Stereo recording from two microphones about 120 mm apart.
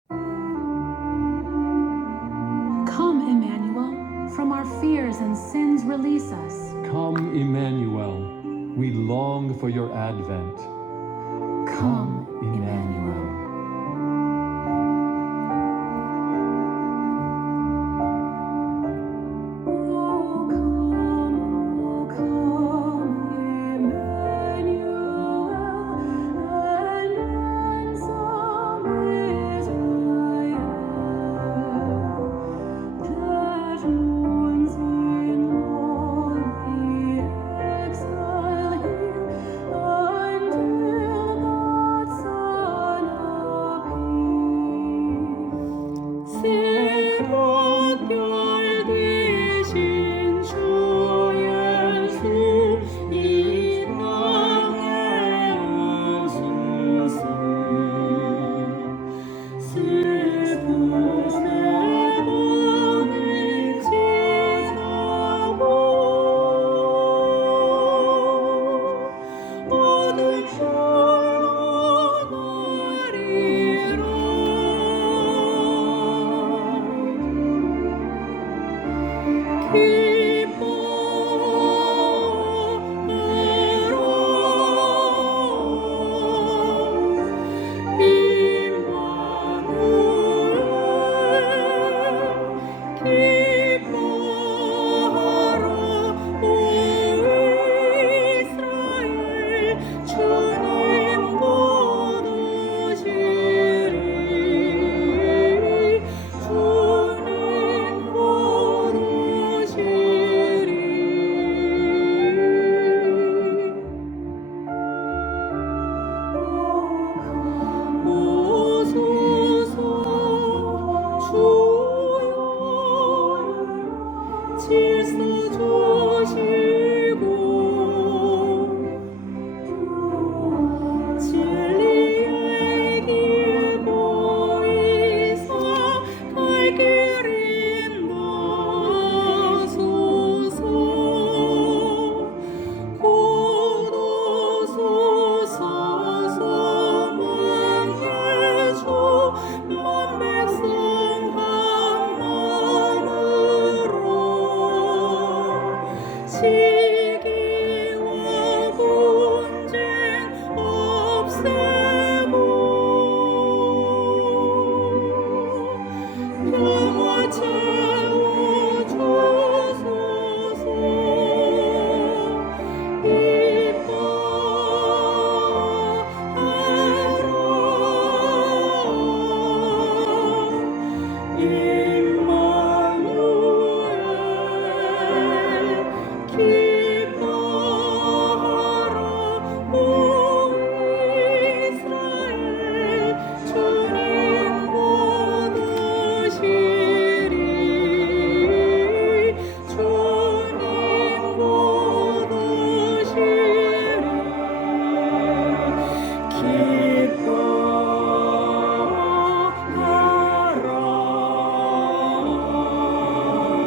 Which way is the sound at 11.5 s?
25° right (ahead or behind).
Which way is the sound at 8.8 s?
20° right (ahead or behind).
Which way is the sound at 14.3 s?
25° right (ahead or behind).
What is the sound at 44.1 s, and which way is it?
Music, 25° right (ahead or behind).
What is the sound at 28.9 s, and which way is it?
Music, 25° right (ahead or behind).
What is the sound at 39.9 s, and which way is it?
Music, 25° right (ahead or behind).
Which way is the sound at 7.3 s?
30° right (ahead or behind).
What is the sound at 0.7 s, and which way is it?
Music, 30° right (ahead or behind).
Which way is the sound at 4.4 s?
30° right (ahead or behind).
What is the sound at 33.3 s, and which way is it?
Music, 25° right (ahead or behind).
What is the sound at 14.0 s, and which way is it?
Music, 35° right (ahead or behind).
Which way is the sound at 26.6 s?
25° right (ahead or behind).